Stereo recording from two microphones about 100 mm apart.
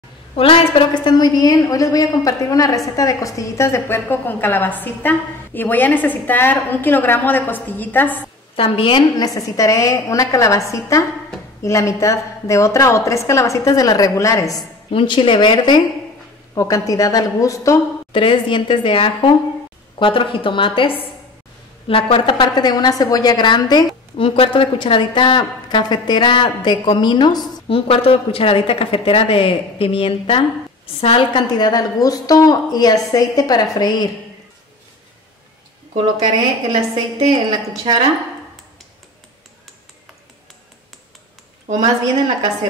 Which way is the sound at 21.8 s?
65° left (ahead or behind).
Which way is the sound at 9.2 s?
35° left (ahead or behind).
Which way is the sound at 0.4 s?
65° left (ahead or behind).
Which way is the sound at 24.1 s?
70° left (ahead or behind).